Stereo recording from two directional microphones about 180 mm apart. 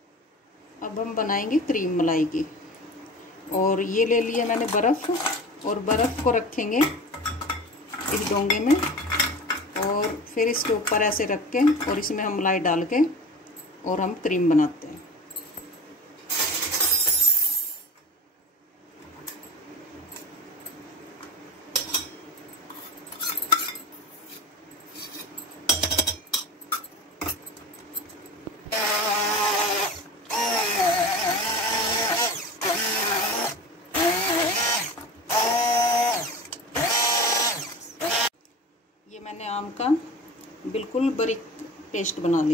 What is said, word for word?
अब हम बनाएंगे क्रीम मलाई की। और ये ले लिया मैंने बर्फ़, और बर्फ़ को रखेंगे इस डोंगे में, और फिर इसके ऊपर ऐसे रख के और इसमें हम मलाई डाल के और हम क्रीम बनाते हैं। मैंने आम का बिल्कुल बारीक पेस्ट बना लिया।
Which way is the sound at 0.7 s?
50° left (ahead or behind).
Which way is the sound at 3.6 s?
50° left (ahead or behind).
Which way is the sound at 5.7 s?
45° left (ahead or behind).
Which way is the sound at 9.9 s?
50° left (ahead or behind).